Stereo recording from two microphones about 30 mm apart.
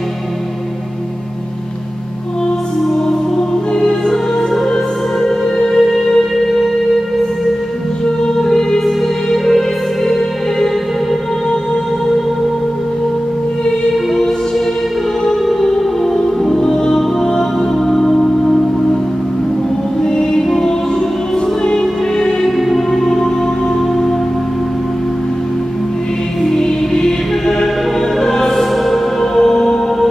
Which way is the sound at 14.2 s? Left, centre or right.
Centre.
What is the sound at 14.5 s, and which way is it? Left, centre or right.
Music, centre.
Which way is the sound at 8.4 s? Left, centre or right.
Centre.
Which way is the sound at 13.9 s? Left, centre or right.
Centre.